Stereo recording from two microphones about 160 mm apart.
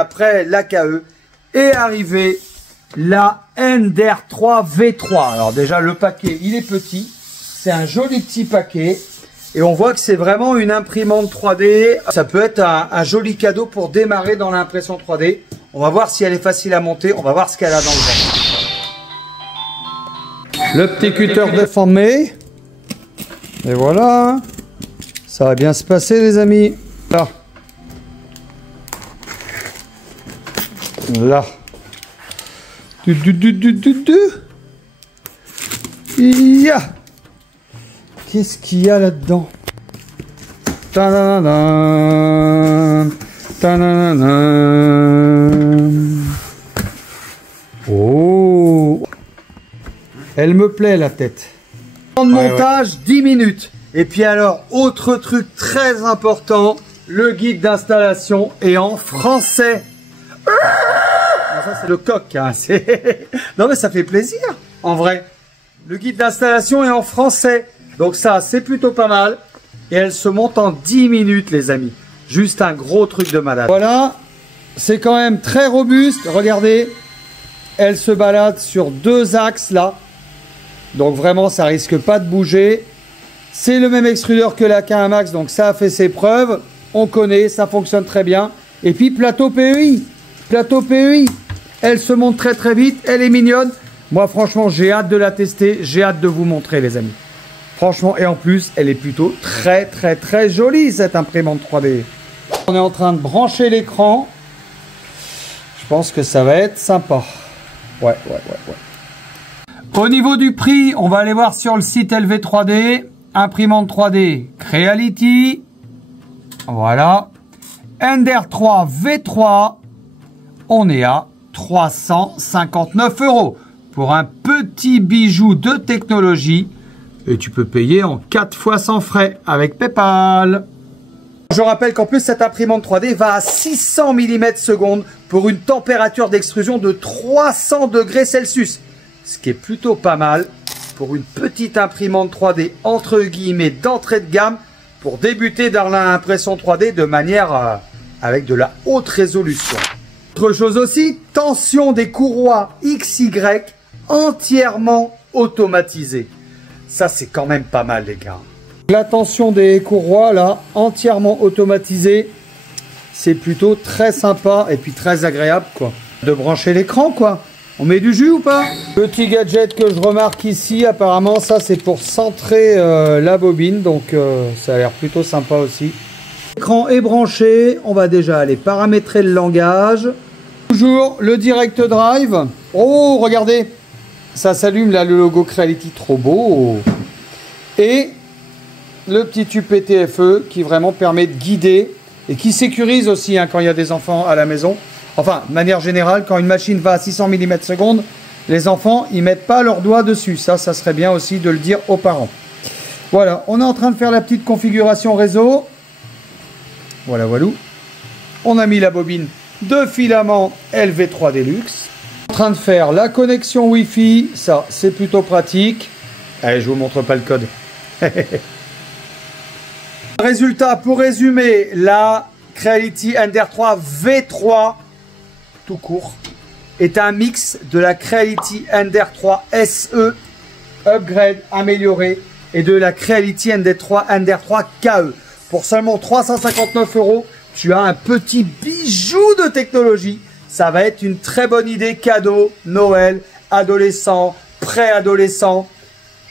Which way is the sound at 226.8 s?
Centre (ahead or behind).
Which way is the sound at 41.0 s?
15° right (ahead or behind).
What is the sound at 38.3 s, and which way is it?
Speech, 20° left (ahead or behind).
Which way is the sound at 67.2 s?
5° right (ahead or behind).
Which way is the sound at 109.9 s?
10° right (ahead or behind).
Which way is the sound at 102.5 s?
Centre (ahead or behind).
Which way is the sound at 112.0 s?
10° right (ahead or behind).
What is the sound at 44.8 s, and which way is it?
Music, 10° right (ahead or behind).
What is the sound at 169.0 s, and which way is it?
Speech, 10° right (ahead or behind).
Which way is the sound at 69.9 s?
Centre (ahead or behind).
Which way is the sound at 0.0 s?
Centre (ahead or behind).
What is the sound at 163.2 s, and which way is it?
Speech, centre (ahead or behind).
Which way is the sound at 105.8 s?
Centre (ahead or behind).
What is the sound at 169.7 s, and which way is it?
Speech, centre (ahead or behind).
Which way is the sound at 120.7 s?
5° right (ahead or behind).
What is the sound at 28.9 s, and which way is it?
Crumpling, 15° left (ahead or behind).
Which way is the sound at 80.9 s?
5° right (ahead or behind).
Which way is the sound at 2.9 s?
5° left (ahead or behind).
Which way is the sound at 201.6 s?
5° left (ahead or behind).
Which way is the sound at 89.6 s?
10° right (ahead or behind).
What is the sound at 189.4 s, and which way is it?
Speech, centre (ahead or behind).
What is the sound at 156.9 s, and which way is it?
Speech, 10° right (ahead or behind).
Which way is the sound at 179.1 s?
5° right (ahead or behind).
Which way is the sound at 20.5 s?
Centre (ahead or behind).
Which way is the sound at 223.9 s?
Centre (ahead or behind).